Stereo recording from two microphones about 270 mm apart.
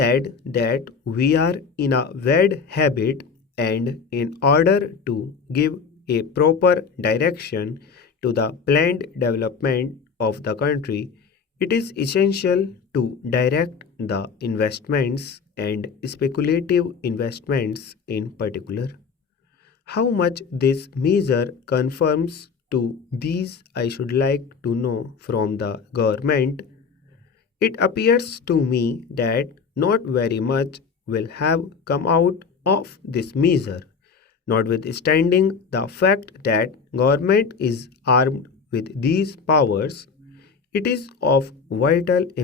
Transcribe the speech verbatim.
said that we are in a bad habit, and in order to give a proper direction to the planned development of the country, it is essential to direct the investments and speculative investments in particular. How much this measure confirms to these I should like to know from the government. It appears to me that not very much will have come out of this measure, notwithstanding the fact that government is armed with these powers. It is of vital importance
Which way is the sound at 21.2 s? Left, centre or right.
Left.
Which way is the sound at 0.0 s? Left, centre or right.
Left.